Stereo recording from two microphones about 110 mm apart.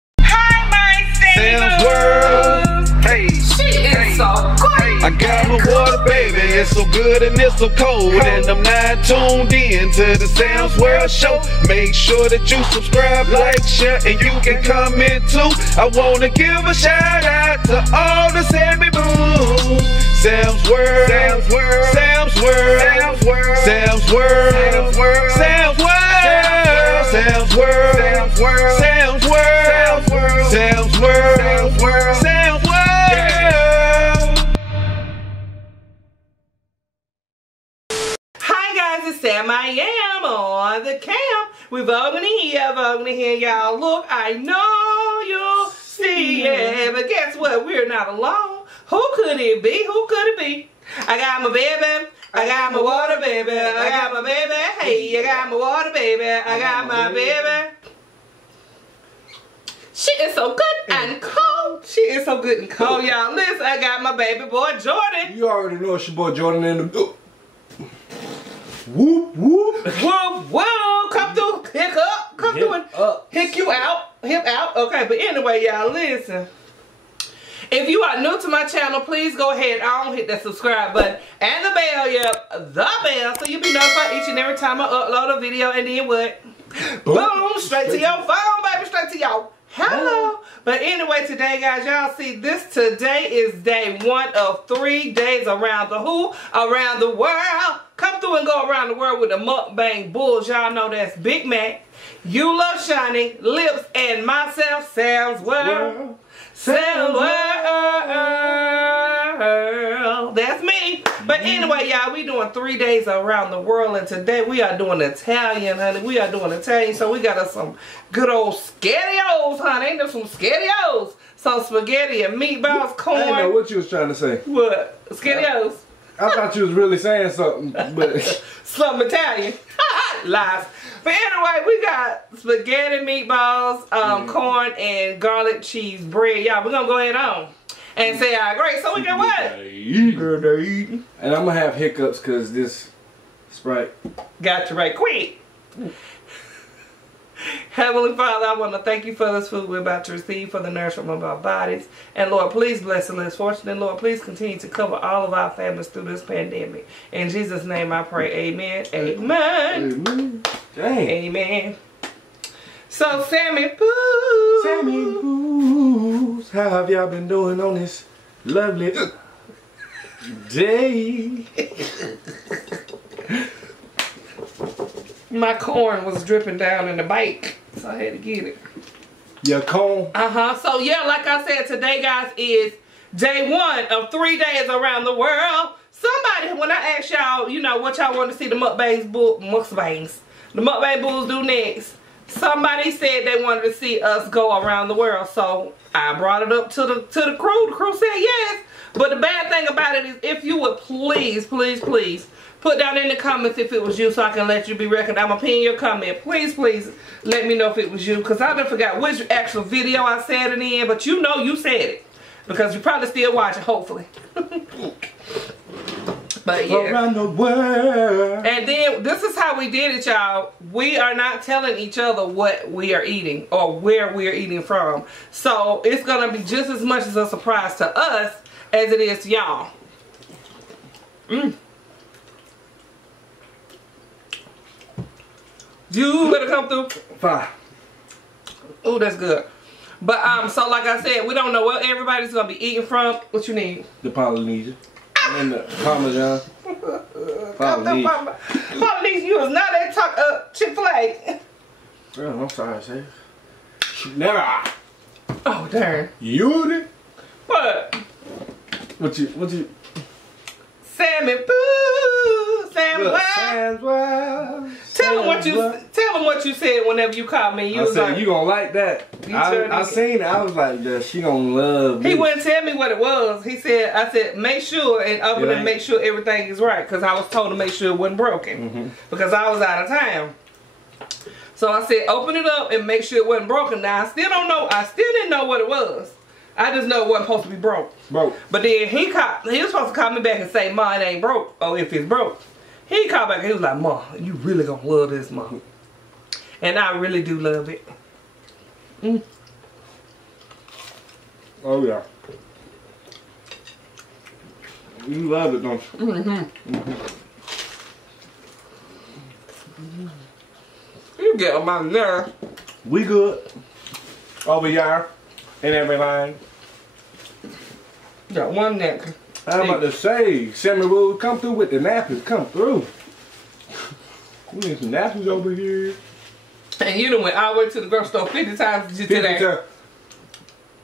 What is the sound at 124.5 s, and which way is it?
Speech, 5° right (ahead or behind).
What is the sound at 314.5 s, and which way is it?
Speech, 15° left (ahead or behind).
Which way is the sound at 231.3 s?
5° right (ahead or behind).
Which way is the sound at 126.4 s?
15° left (ahead or behind).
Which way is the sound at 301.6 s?
10° left (ahead or behind).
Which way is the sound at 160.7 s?
15° left (ahead or behind).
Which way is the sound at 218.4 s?
5° right (ahead or behind).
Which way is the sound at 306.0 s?
Centre (ahead or behind).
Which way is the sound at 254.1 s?
15° left (ahead or behind).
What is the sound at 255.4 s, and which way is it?
A man's voice, centre (ahead or behind).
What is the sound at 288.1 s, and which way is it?
Speech, 15° left (ahead or behind).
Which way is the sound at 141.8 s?
15° left (ahead or behind).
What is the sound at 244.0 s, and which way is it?
Speech, 10° left (ahead or behind).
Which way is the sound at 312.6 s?
10° left (ahead or behind).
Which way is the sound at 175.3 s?
5° right (ahead or behind).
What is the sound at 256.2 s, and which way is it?
Speech, 15° left (ahead or behind).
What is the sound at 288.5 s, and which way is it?
Speech, 5° right (ahead or behind).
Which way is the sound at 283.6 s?
5° right (ahead or behind).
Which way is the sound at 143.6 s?
25° left (ahead or behind).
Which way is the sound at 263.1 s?
10° right (ahead or behind).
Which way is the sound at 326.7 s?
5° right (ahead or behind).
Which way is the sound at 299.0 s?
5° right (ahead or behind).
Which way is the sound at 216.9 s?
10° left (ahead or behind).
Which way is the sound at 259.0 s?
10° left (ahead or behind).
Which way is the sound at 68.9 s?
15° left (ahead or behind).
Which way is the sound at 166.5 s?
5° left (ahead or behind).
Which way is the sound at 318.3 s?
Centre (ahead or behind).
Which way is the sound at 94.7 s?
5° right (ahead or behind).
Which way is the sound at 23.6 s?
Centre (ahead or behind).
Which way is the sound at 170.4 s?
5° left (ahead or behind).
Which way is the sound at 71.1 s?
Centre (ahead or behind).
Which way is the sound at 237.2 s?
15° left (ahead or behind).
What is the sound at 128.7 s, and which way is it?
Speech, centre (ahead or behind).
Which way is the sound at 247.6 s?
5° right (ahead or behind).